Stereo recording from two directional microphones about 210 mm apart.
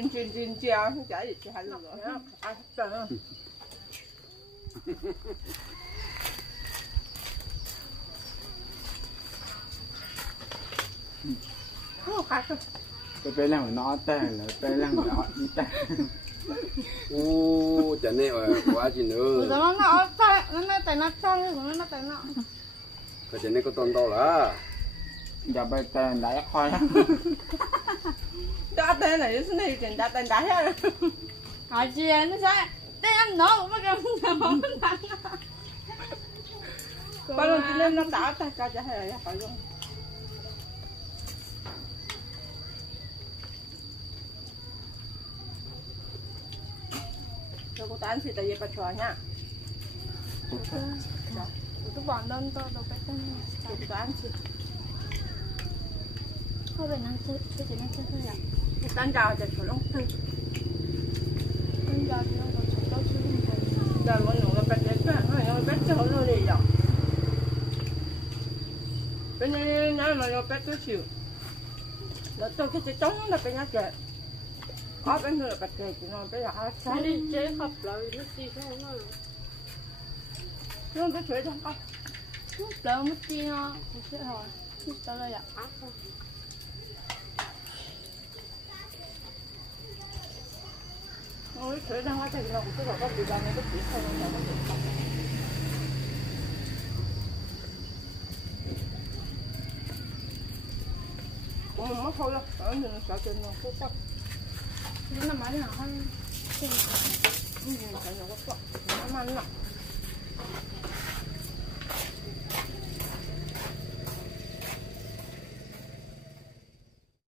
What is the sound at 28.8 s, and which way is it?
Speech, 15° right (ahead or behind).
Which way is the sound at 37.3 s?
15° right (ahead or behind).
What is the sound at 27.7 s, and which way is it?
Cricket, 20° left (ahead or behind).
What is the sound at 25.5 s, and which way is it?
Speech, 10° left (ahead or behind).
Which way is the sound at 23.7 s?
5° right (ahead or behind).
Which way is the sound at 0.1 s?
15° right (ahead or behind).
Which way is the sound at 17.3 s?
10° right (ahead or behind).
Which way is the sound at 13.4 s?
10° left (ahead or behind).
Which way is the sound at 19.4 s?
15° right (ahead or behind).